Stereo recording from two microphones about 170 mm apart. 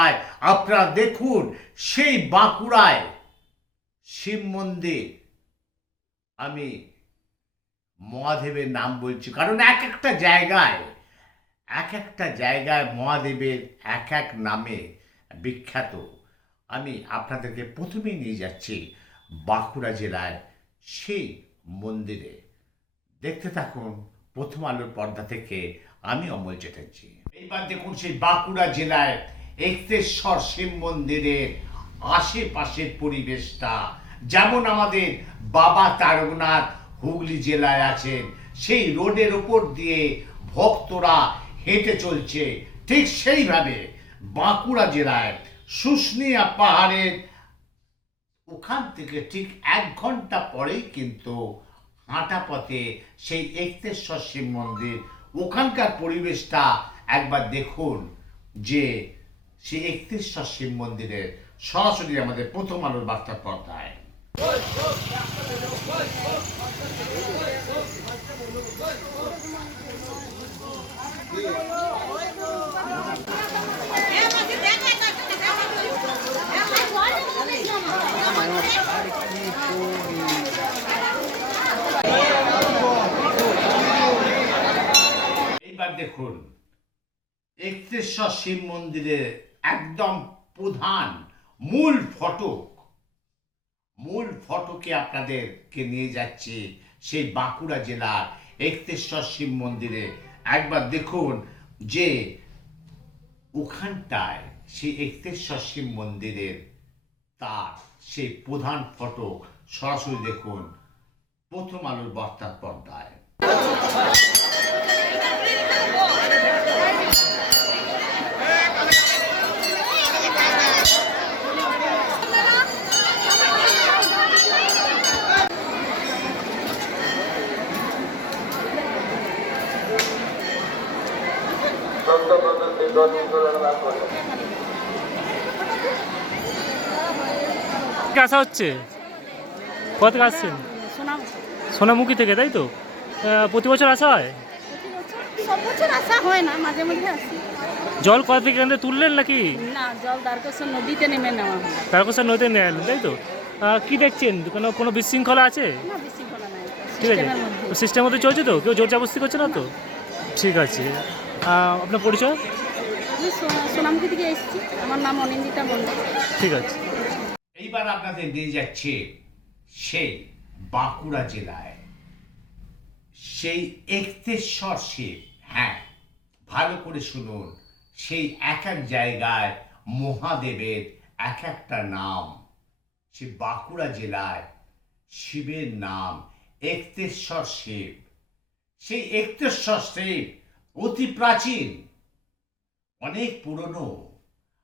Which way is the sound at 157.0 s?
30° left (ahead or behind).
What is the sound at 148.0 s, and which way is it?
Speech, 35° left (ahead or behind).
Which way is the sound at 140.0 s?
30° left (ahead or behind).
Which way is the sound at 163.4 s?
5° right (ahead or behind).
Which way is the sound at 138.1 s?
Centre (ahead or behind).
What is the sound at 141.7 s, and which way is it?
Speech, 30° left (ahead or behind).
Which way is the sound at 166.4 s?
25° left (ahead or behind).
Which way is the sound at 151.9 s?
30° left (ahead or behind).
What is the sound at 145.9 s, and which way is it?
Speech, centre (ahead or behind).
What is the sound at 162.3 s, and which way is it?
Chatter, 50° left (ahead or behind).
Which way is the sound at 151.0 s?
Centre (ahead or behind).